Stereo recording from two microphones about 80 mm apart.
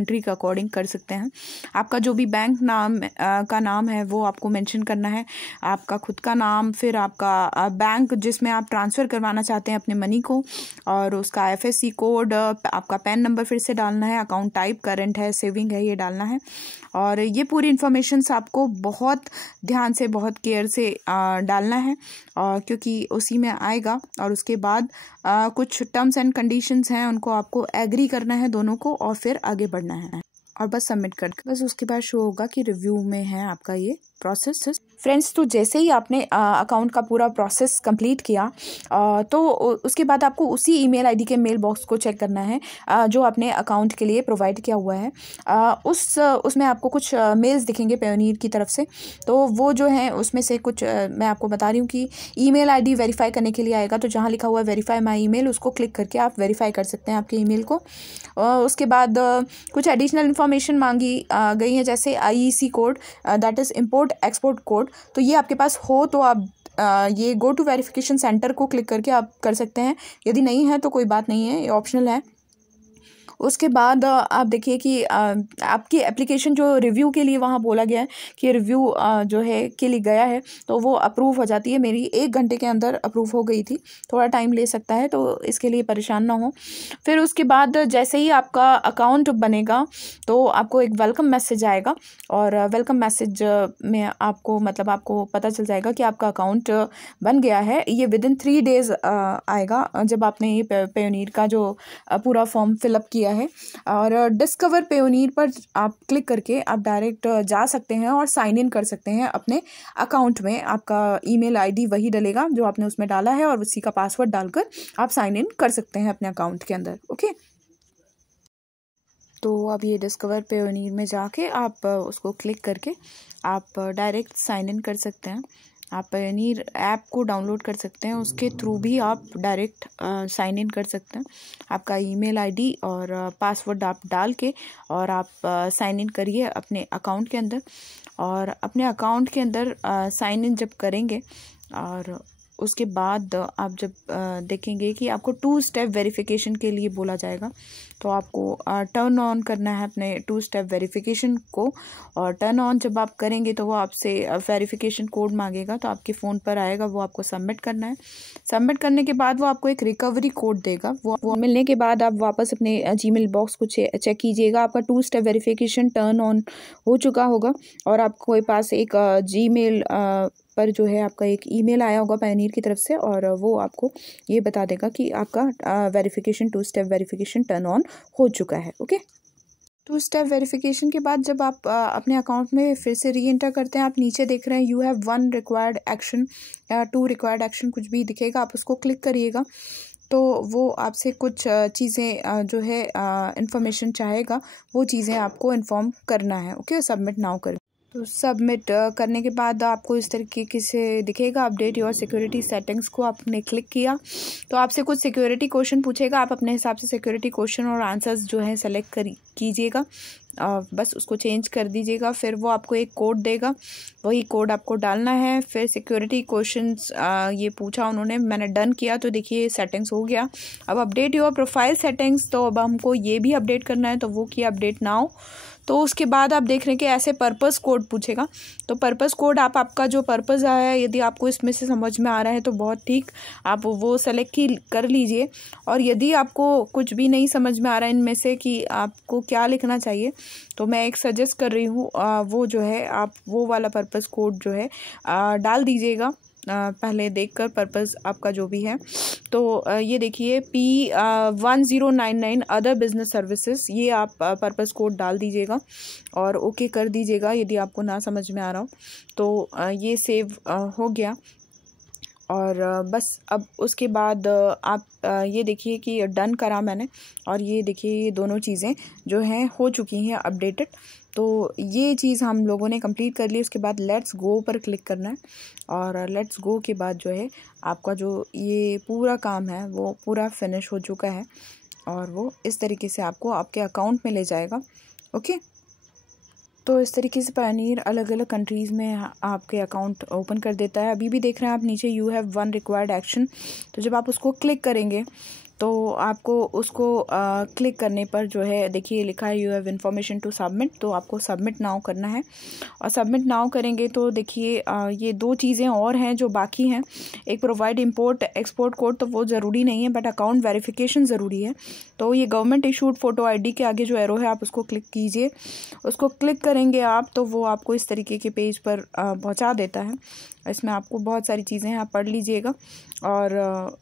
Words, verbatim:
Country के according कर सकते हैं। आपका जो भी बैंक नाम आ, का नाम है वो आपको मेंशन करना है, आपका खुद का नाम, फिर आपका आ, बैंक जिसमें आप ट्रांसफ़र करवाना चाहते हैं अपने मनी को, और उसका एफएससी कोड, आपका पैन नंबर फिर से डालना है, अकाउंट टाइप करंट है, सेविंग है, ये डालना है। और ये पूरी इन्फॉर्मेशन आपको बहुत ध्यान से, बहुत केयर से आ, डालना है, और क्योंकि उसी में आएगा। और उसके बाद आ, कुछ टर्म्स एंड कंडीशंस हैं, उनको आपको एग्री करना है दोनों को, और फिर आगे बढ़ना है और बस सबमिट कर, बस उसके बाद शो होगा कि रिव्यू में है आपका ये प्रोसेस। फ्रेंड्स, तो जैसे ही आपने अकाउंट का पूरा प्रोसेस कंप्लीट किया आ, तो उसके बाद आपको उसी ईमेल आईडी के मेल बॉक्स को चेक करना है आ, जो आपने अकाउंट के लिए प्रोवाइड किया हुआ है। आ, उस उसमें आपको कुछ मेल्स दिखेंगे पेयोनियर की तरफ से, तो वो जो है उसमें से कुछ आ, मैं आपको बता रही हूँ कि ईमेल आईडी वेरीफाई करने के लिए आएगा, तो जहाँ लिखा हुआ है वेरीफाई माई ईमेल, उसको क्लिक करके आप वेरीफाई कर सकते हैं आपके ईमेल को। आ, उसके बाद आ, कुछ एडिशनल इन्फॉर्मेशन मांगी आ, गई है, जैसे आई ई C code, that is import export code, तो ये आपके पास हो तो आप आ, ये गो टू वेरिफिकेशन सेंटर को क्लिक करके आप कर सकते हैं, यदि नहीं है तो कोई बात नहीं है, ये ऑप्शनल है। उसके बाद आप देखिए कि आपकी एप्लीकेशन जो रिव्यू के लिए वहाँ बोला गया है कि रिव्यू जो है के लिए गया है, तो वो अप्रूव हो जाती है। मेरी एक घंटे के अंदर अप्रूव हो गई थी, थोड़ा टाइम ले सकता है, तो इसके लिए परेशान ना हो। फिर उसके बाद जैसे ही आपका अकाउंट बनेगा तो आपको एक वेलकम मैसेज आएगा, और वेलकम मैसेज में आपको मतलब आपको पता चल जाएगा कि आपका अकाउंट बन गया है। ये विद इन थ्री डेज़ आएगा जब आपने ये पेयोनियर का जो पूरा फॉर्म फिलअप किया है। और डिस्कवर पेयोनियर पर आप क्लिक करके आप डायरेक्ट जा सकते हैं और साइन इन कर सकते हैं अपने अकाउंट में। आपका ईमेल आईडी वही डलेगा जो आपने उसमें डाला है, और उसी का पासवर्ड डालकर आप साइन इन कर सकते हैं अपने अकाउंट के अंदर। ओके, तो अब ये डिस्कवर पेयोनियर में जाके आप उसको क्लिक करके आप डायरेक्ट साइन इन कर सकते हैं। आप पेयोनियर ऐप को डाउनलोड कर सकते हैं, उसके थ्रू भी आप डायरेक्ट साइन इन कर सकते हैं। आपका ईमेल आईडी और पासवर्ड आप डाल के और आप साइन इन करिए अपने अकाउंट के अंदर। और अपने अकाउंट के अंदर साइन इन जब करेंगे और उसके बाद आप जब देखेंगे कि आपको टू स्टेप वेरिफिकेशन के लिए बोला जाएगा, तो आपको टर्न ऑन करना है अपने टू स्टेप वेरिफिकेशन को। और टर्न ऑन जब आप करेंगे तो वो आपसे वेरिफिकेशन कोड मांगेगा, तो आपके फ़ोन पर आएगा, वो आपको सबमिट करना है। सबमिट करने के बाद वो आपको एक रिकवरी कोड देगा, वो, वो मिलने के बाद आप वापस अपने जीमेल बॉक्स को चे, चेक कीजिएगा। आपका to step verification turn on हो चुका होगा और आपके पास एक जीमेल पर जो है आपका एक ईमेल आया होगा पेयोनियर की तरफ से, और वो आपको ये बता देगा कि आपका verification to step verification turn on हो चुका है। ओके। टू स्टेप वेरिफिकेशन के बाद जब आप आ, अपने अकाउंट में फिर से री एंटर करते हैं, आप नीचे देख रहे हैं you have one required action या टू रिक्वायर्ड एक्शन कुछ भी दिखेगा, आप उसको क्लिक करिएगा तो वो आपसे कुछ चीज़ें जो है इंफॉर्मेशन चाहेगा, वो चीज़ें आपको इन्फॉर्म करना है। ओके, सबमिट नाउ कर तो सबमिट करने के बाद आपको इस तरीके से दिखेगा अपडेट योर सिक्योरिटी सेटिंग्स को आपने क्लिक किया तो आपसे कुछ सिक्योरिटी क्वेश्चन पूछेगा, आप अपने हिसाब से सिक्योरिटी क्वेश्चन और आंसर्स जो है सेलेक्ट कर कीजिएगा, बस उसको चेंज कर दीजिएगा। फिर वो आपको एक कोड देगा, वही कोड आपको डालना है। फिर सिक्योरिटी क्वेश्चंस ये पूछा उन्होंने, मैंने डन किया तो देखिए सेटिंग्स हो गया। अब अपडेट योर प्रोफाइल सेटिंग्स, तो अब हमको ये भी अपडेट करना है तो वो किया अपडेट नाउ। तो उसके बाद आप देख रहे हैं कि ऐसे पर्पस कोड पूछेगा, तो पर्पस कोड आप आपका जो पर्पस है यदि आपको इसमें से समझ में आ रहा है तो बहुत ठीक, आप वो सेलेक्ट कर लीजिए। और यदि आपको कुछ भी नहीं समझ में आ रहा है इनमें से कि आपको क्या लिखना चाहिए, तो मैं एक सजेस्ट कर रही हूँ वो जो है आप वो वाला पर्पस कोड जो है आ, डाल दीजिएगा पहले देखकर पर्पस आपका जो भी है। तो ये देखिए P one zero nine nine other business services, ये आप पर्पस कोड डाल दीजिएगा और ओके कर दीजिएगा यदि आपको ना समझ में आ रहा हो। तो ये सेव हो गया और बस अब उसके बाद आप ये देखिए कि डन करा मैंने और ये देखिए ये दोनों चीज़ें जो हैं हो चुकी हैं अपडेटेड। तो ये चीज़ हम लोगों ने कंप्लीट कर ली। उसके बाद लेट्स गो पर क्लिक करना है और लेट्स गो के बाद जो है आपका जो ये पूरा काम है वो पूरा फिनिश हो चुका है और वो इस तरीके से आपको आपके अकाउंट में ले जाएगा। ओके, तो इस तरीके से पायनियर अलग अलग कंट्रीज़ में आपके अकाउंट ओपन कर देता है। अभी भी देख रहे हैं आप नीचे you have one required action, तो जब आप उसको क्लिक करेंगे तो आपको उसको आ, क्लिक करने पर जो है देखिए लिखा है you have information to submit, तो आपको सबमिट नाउ करना है। और सबमिट नाउ करेंगे तो देखिए ये दो चीज़ें और हैं जो बाकी हैं, एक प्रोवाइड इंपोर्ट एक्सपोर्ट कोड, तो वो ज़रूरी नहीं है बट अकाउंट वेरिफिकेशन ज़रूरी है। तो ये गवर्नमेंट इशूड फ़ोटो आईडी के आगे जो एरो है आप उसको क्लिक कीजिए, उसको क्लिक करेंगे आप तो वो आपको इस तरीके के पेज पर पहुँचा देता है। इसमें आपको बहुत सारी चीज़ें हैं, आप पढ़ लीजिएगा और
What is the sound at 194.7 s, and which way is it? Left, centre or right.
Speech, left.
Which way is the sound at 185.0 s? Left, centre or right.
Left.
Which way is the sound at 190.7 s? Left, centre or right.
Left.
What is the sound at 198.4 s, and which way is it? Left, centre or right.
Speech, left.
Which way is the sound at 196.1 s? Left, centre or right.
Left.